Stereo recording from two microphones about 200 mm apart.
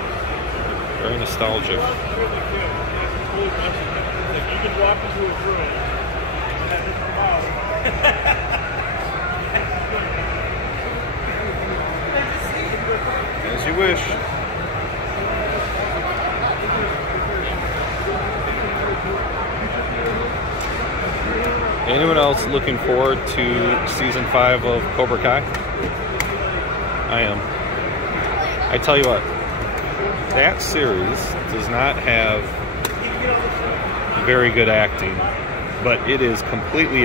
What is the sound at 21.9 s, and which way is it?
A man's voice, 30° left (ahead or behind).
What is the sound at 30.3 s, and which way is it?
Speech, 15° right (ahead or behind).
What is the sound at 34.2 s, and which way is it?
Speech, 5° right (ahead or behind).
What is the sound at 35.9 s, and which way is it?
Speech, 10° right (ahead or behind).